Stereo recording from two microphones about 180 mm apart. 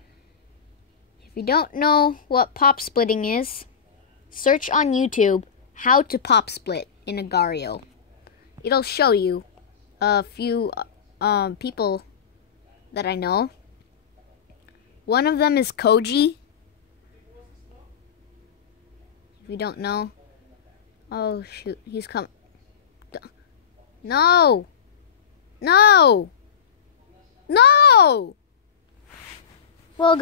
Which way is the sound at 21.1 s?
65° left (ahead or behind).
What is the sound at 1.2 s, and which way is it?
A woman's voice, 60° left (ahead or behind).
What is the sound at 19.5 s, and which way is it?
Speech, 65° left (ahead or behind).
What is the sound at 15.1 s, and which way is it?
Speech, 60° left (ahead or behind).